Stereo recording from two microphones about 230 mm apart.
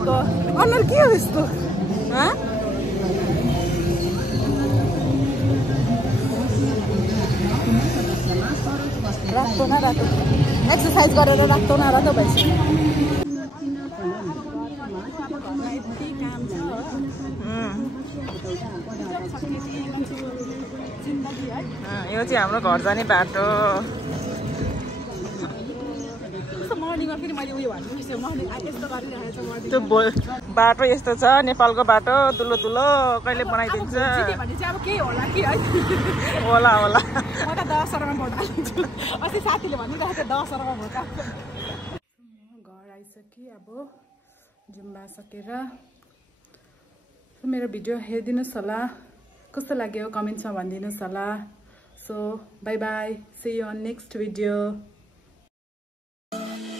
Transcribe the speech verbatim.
अनुहार के हो यस्तो रातो न रातो एक्सरसाइज गरेर रातो न रातो भइसक्यो यो चाहिँ हाम्रो घर जाने बाटो त्यो बाटो यस्तो छ नेपालको बाटो दुलो दुलो कहिले बनाइदिन्छ होला होला घर आइसके अब जुम्बा सकेर मेरो भिडियो हेरिदिनुहोस् होला कस्तो लाग्यो कमेन्ट्समा भनिदिनुहोस् होला so by by C you an next video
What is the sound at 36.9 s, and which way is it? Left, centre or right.
Speech, centre.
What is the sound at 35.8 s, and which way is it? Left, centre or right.
Speech, centre.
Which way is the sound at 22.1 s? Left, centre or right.
Centre.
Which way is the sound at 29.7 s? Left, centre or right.
Centre.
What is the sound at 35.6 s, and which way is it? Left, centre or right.
Speech, centre.